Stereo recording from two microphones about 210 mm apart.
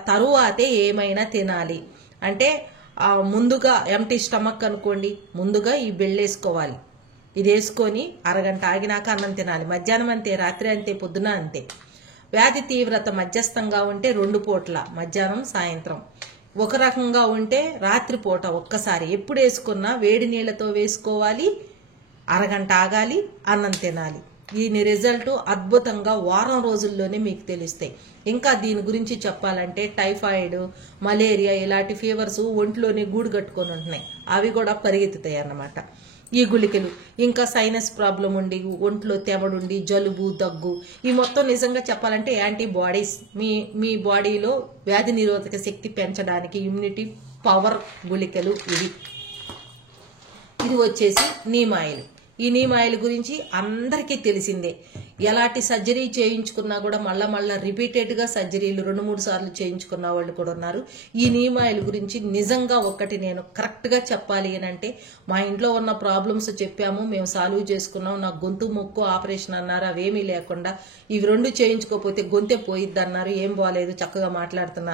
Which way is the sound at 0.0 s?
55° right (ahead or behind).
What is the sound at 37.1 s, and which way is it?
Speech, 55° right (ahead or behind).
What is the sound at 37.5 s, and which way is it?
A woman's voice, 55° right (ahead or behind).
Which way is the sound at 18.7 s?
55° right (ahead or behind).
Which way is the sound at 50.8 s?
50° right (ahead or behind).